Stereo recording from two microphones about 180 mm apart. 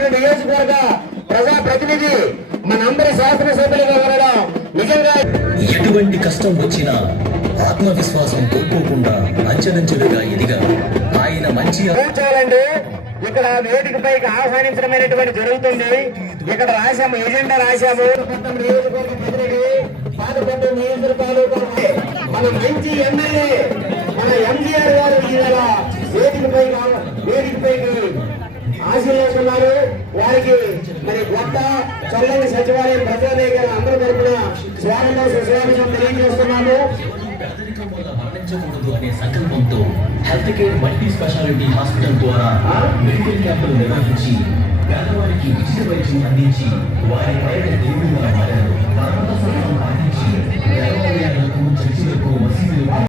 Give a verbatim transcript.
నియోజకవర్గ ప్రజా ప్రతినిధి మనందరి శాసనసభ్యులుగా ఉండడం నిజంగా ఎటువంటి కష్టం వచ్చినా ఆత్మవిశ్వాసం కోల్పోకుండా అంచెలంచెలుగా ఎదిగా ఆయన మంచి కూర్చోవాలండి. ఇక్కడ వేదిక పైకి ఆహ్వానించడమైనటువంటి జరుగుతుంది. ఇక్కడ రాశాము, ఎజెండా రాశాము. నియోజకవర్గ ప్రతినిధి పాలకొండ నియోజకవర్గ మన మంచి ఎమ్మెల్యే మన ఎంజీఆర్ గారు ఇలా వేదిక పైకి వేదిక పైకి ఆశీర్వదిస్తున్నారు. వారికి మరి కొత్త చల్లని సచివాలయం ప్రజాదేవి గారు అందరూ తరపున స్వాగతం సుస్వాగతం తెలియజేస్తున్నాము. మరణించకూడదు అనే సంకల్పంతో health care multi speciality hospital ద్వారా మెడికల్ క్యాంపులు నిర్వహించి పేదవారికి ఉచిత వైద్యం అందించి వారి పైన దేవుడిగా మారారు. అందించి దేవాలయాలకు, చర్చిలకు, మసీదులకు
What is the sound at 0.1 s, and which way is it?
Speech, 55° right (ahead or behind).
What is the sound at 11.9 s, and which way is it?
A man's voice, 25° right (ahead or behind).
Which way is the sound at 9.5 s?
55° right (ahead or behind).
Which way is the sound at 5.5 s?
60° right (ahead or behind).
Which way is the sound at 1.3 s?
60° right (ahead or behind).